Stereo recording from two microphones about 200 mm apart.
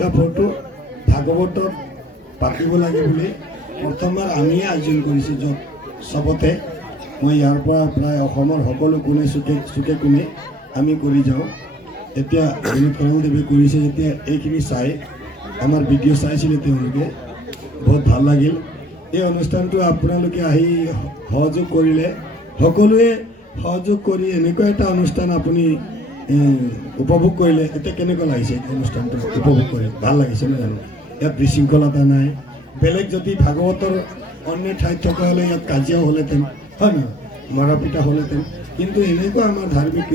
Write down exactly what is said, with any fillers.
Photo ভাগৱতত পাতিব লাগে বুলি প্ৰথমবাৰ আমিয়ে আয়োজন কৰিছোঁ য'ত চবতে মই ইয়াৰ পৰা প্ৰায় অসমৰ সকলো কোণে চুকে চুকে কোণে আমি কৰি যাওঁ। এতিয়া কমলদেৱে কৰিছে যেতিয়া এইখিনি চাই আমাৰ ভিডিঅ' চাইছিলে তেওঁলোকে বহুত ভাল লাগিল। এই অনুষ্ঠানটো আপোনালোকে আহি সহযোগ কৰিলে সকলোৱে সহযোগ কৰি এনেকুৱা এটা অনুষ্ঠান আপুনি উপভোগ কৰিলে এতিয়া কেনেকুৱা লাগিছে অনুষ্ঠানটো উপভোগ কৰি ভাল লাগিছে নহয় জানো? ইয়াত বিশৃংখলতা নাই। বেলেগ যদি ভাগৱতৰ অন্য ঠাইত থকা হ'লে ইয়াত কাজিয়া হ'লহেঁতেন হয় নহয়, মাৰা পিটা হ'লহেঁতেন, কিন্তু এনেকুৱা আমাৰ ধাৰ্মিক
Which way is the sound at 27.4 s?
40° left (ahead or behind).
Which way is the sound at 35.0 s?
40° left (ahead or behind).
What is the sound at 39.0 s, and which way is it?
Speech, 45° left (ahead or behind).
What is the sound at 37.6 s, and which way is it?
Speech, 45° left (ahead or behind).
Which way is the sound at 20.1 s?
45° left (ahead or behind).